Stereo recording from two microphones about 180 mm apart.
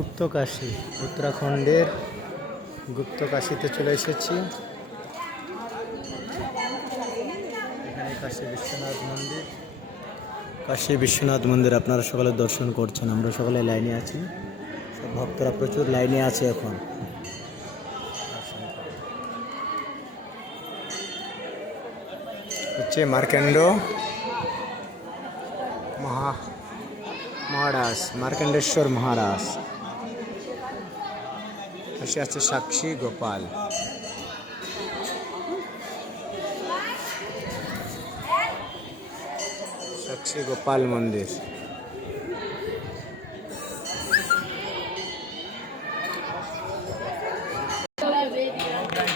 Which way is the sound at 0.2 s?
5° left (ahead or behind).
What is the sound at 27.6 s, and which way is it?
Speech, centre (ahead or behind).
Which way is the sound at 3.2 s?
25° left (ahead or behind).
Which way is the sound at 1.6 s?
25° left (ahead or behind).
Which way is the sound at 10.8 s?
40° left (ahead or behind).